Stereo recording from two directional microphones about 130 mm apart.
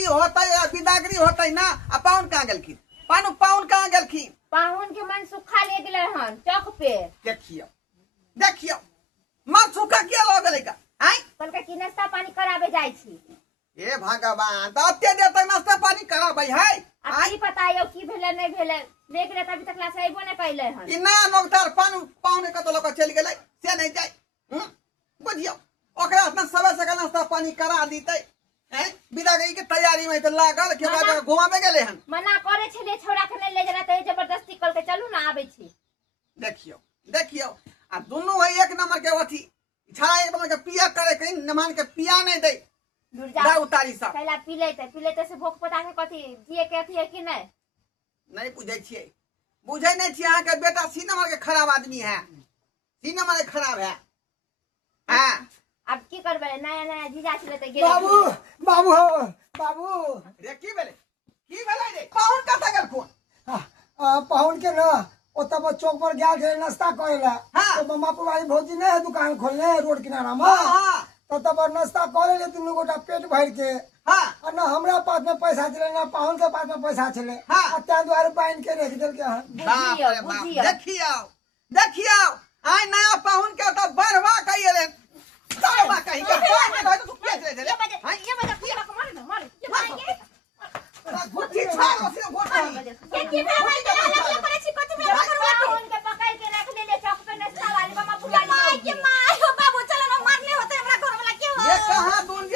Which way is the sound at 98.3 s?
25° right (ahead or behind).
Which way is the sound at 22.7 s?
30° right (ahead or behind).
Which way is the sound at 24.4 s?
25° right (ahead or behind).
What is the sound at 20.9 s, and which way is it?
Speech, 20° right (ahead or behind).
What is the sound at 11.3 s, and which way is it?
A woman's voice, 15° left (ahead or behind).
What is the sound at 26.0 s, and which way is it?
Speech, 25° right (ahead or behind).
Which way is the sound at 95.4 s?
20° right (ahead or behind).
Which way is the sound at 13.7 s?
20° right (ahead or behind).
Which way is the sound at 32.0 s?
15° left (ahead or behind).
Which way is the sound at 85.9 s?
Centre (ahead or behind).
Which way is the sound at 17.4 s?
15° left (ahead or behind).